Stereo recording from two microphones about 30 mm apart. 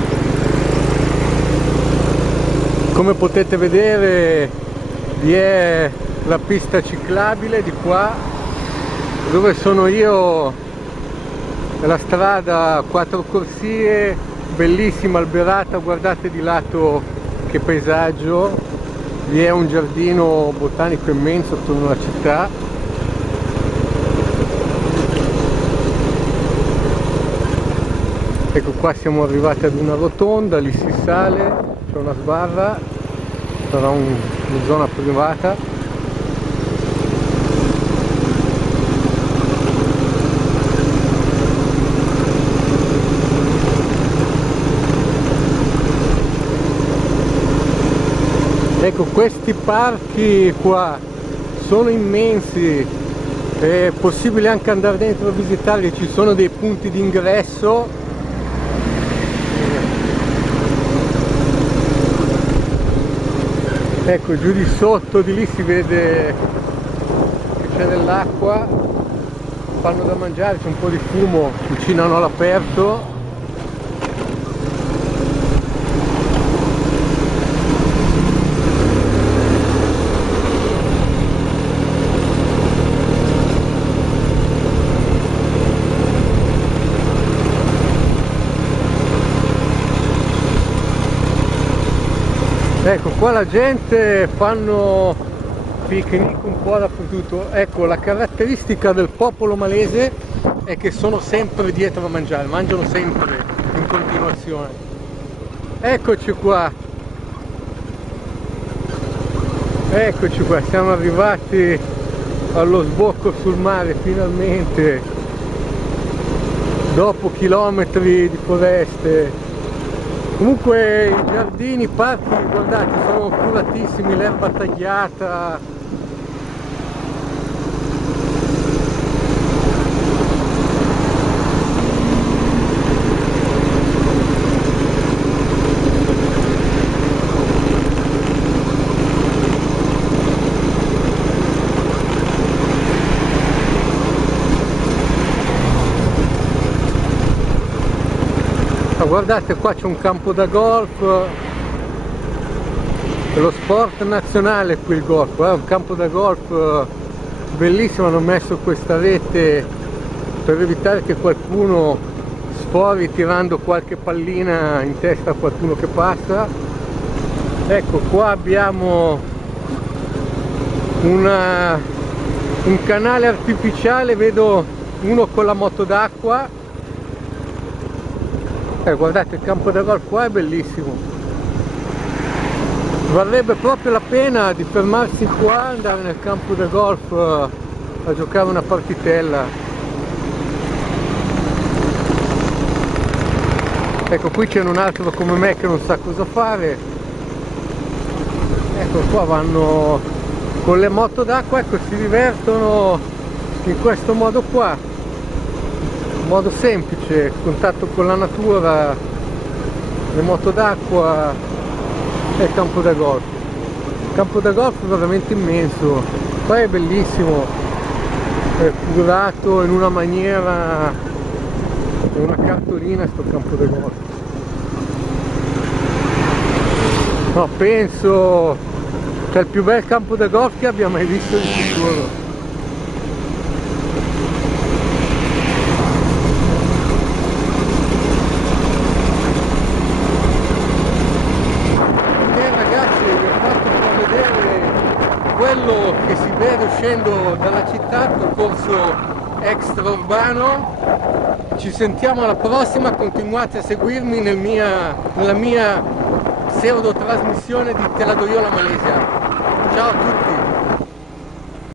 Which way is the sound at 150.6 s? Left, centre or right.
Left.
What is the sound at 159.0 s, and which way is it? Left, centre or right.
Speech, left.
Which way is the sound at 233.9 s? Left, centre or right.
Centre.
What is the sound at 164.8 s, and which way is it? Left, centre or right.
Speech, centre.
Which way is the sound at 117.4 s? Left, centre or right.
Left.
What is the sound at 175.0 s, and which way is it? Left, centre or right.
Speech, centre.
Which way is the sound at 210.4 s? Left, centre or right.
Left.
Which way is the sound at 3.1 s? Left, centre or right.
Left.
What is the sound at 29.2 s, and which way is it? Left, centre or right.
Speech, centre.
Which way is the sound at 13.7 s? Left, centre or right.
Centre.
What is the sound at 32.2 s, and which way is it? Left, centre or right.
Speech, right.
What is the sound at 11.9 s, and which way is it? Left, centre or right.
Speech, left.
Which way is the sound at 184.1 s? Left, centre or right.
Left.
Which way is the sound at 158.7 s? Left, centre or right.
Left.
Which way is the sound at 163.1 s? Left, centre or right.
Centre.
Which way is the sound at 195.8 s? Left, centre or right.
Left.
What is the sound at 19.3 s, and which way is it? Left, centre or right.
Speech, left.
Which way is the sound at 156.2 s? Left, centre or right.
Left.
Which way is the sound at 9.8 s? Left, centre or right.
Left.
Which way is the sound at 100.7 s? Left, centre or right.
Centre.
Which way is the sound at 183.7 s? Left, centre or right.
Left.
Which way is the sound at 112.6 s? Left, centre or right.
Centre.